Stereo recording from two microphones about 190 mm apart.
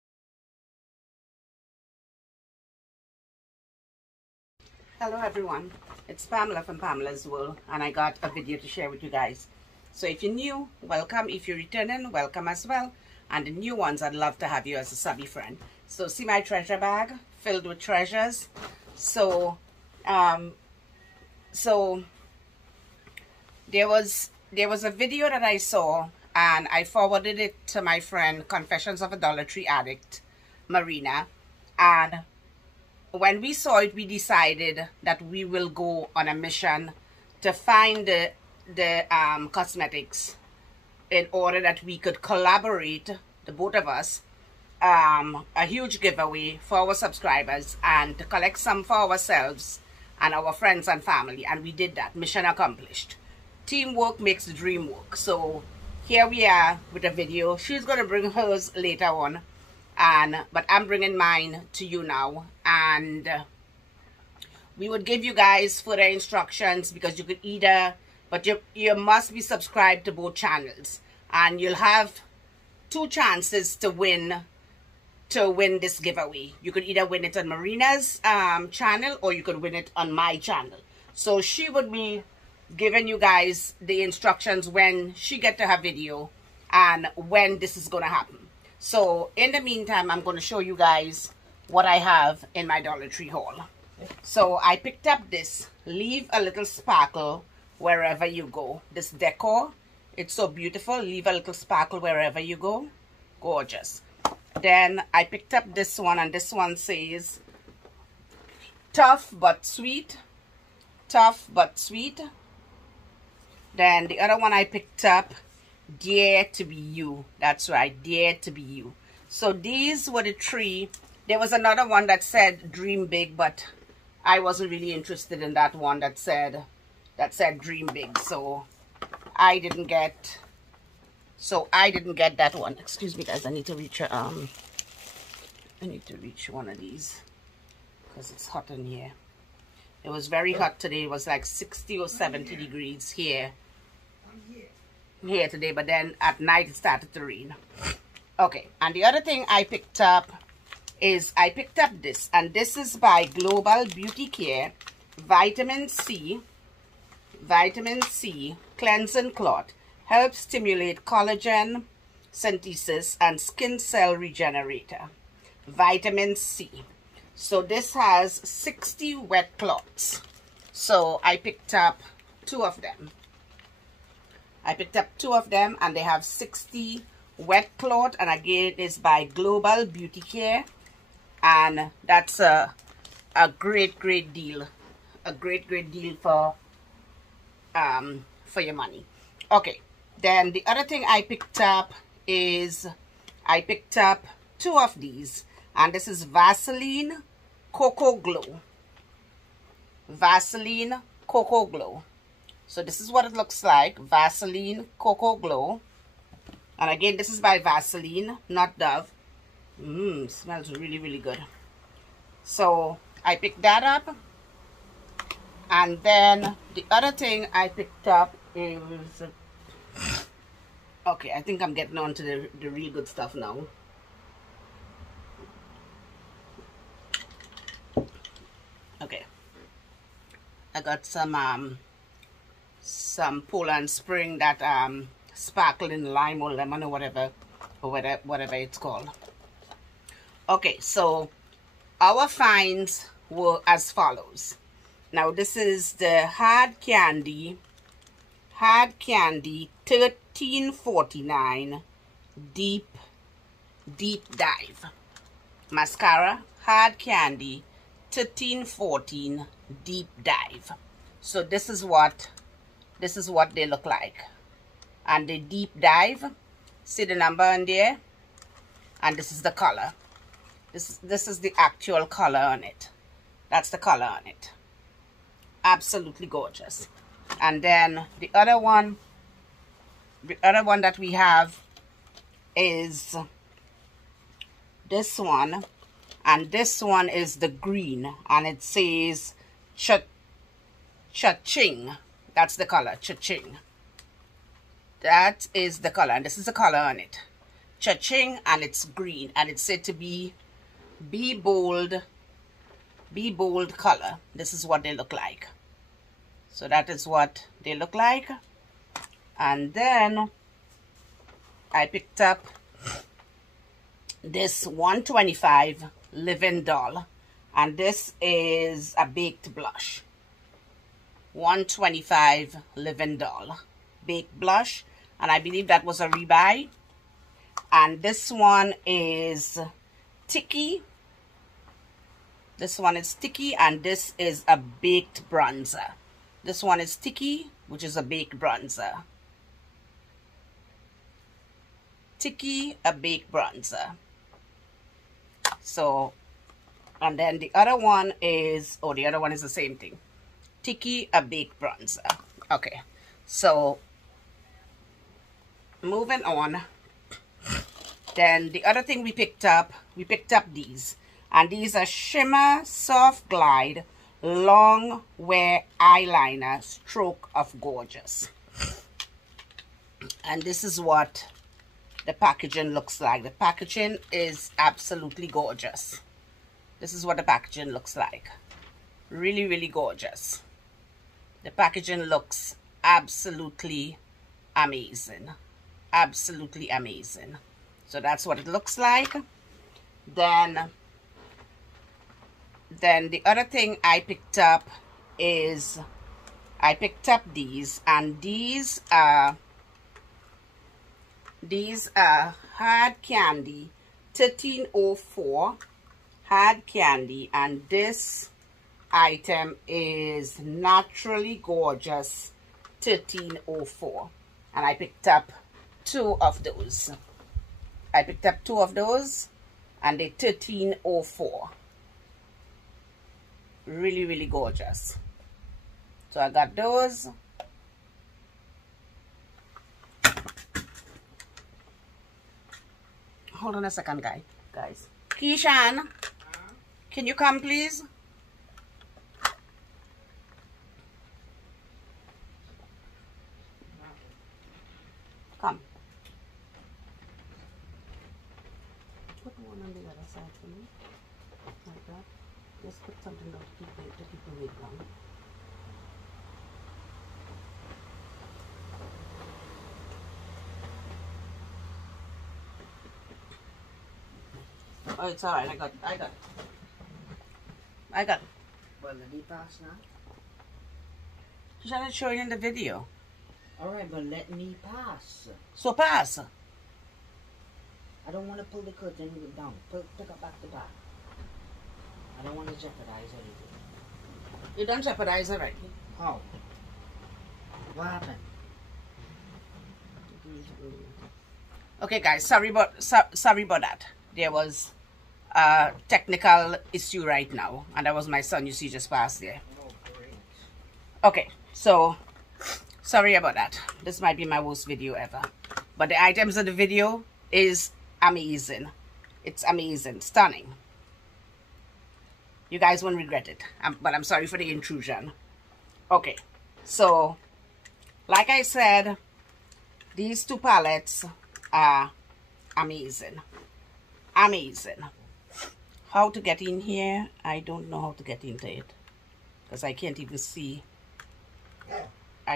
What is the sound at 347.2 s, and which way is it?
Speech, centre (ahead or behind).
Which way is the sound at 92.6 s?
5° right (ahead or behind).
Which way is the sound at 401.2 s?
5° right (ahead or behind).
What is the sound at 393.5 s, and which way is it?
A woman's voice, centre (ahead or behind).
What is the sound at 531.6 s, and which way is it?
Dog, 10° left (ahead or behind).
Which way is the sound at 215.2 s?
10° right (ahead or behind).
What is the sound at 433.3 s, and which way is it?
A woman's voice, 5° right (ahead or behind).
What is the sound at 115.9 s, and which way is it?
Speech, 5° right (ahead or behind).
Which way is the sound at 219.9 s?
5° left (ahead or behind).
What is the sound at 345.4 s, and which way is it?
Speech, 5° left (ahead or behind).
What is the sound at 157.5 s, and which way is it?
Speech, 5° right (ahead or behind).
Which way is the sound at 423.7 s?
10° right (ahead or behind).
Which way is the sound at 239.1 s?
25° left (ahead or behind).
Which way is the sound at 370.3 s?
Centre (ahead or behind).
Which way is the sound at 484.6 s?
25° right (ahead or behind).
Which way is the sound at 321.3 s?
Centre (ahead or behind).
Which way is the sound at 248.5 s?
Centre (ahead or behind).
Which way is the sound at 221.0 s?
10° left (ahead or behind).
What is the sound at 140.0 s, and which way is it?
Speech, centre (ahead or behind).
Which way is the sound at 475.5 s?
Centre (ahead or behind).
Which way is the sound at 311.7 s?
5° left (ahead or behind).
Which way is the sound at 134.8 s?
25° left (ahead or behind).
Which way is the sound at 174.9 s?
10° right (ahead or behind).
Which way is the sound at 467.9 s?
5° right (ahead or behind).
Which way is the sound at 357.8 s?
30° left (ahead or behind).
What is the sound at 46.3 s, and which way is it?
Speech, 5° right (ahead or behind).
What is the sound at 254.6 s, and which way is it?
Typing, centre (ahead or behind).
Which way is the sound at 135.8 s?
Centre (ahead or behind).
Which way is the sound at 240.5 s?
Centre (ahead or behind).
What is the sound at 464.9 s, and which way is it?
Speech, 15° right (ahead or behind).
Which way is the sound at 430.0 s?
Centre (ahead or behind).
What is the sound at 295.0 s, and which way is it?
A woman's voice, centre (ahead or behind).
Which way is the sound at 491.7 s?
Centre (ahead or behind).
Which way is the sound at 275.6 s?
Centre (ahead or behind).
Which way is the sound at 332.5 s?
Centre (ahead or behind).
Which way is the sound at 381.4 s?
Centre (ahead or behind).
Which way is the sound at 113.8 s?
5° right (ahead or behind).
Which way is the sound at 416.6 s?
5° right (ahead or behind).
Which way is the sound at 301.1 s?
Centre (ahead or behind).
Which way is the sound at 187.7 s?
5° right (ahead or behind).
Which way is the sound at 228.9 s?
Centre (ahead or behind).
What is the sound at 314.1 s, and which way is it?
Speech, 5° left (ahead or behind).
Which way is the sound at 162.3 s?
Centre (ahead or behind).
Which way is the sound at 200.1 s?
5° right (ahead or behind).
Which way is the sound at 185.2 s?
5° right (ahead or behind).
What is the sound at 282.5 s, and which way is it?
A woman's voice, 5° left (ahead or behind).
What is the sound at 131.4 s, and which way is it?
Speech, 5° right (ahead or behind).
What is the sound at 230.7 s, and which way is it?
A man's voice, centre (ahead or behind).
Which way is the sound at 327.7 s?
5° left (ahead or behind).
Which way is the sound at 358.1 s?
5° left (ahead or behind).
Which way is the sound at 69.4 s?
Centre (ahead or behind).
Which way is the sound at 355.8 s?
Centre (ahead or behind).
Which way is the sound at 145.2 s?
Centre (ahead or behind).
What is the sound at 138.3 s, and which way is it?
Speech, 5° left (ahead or behind).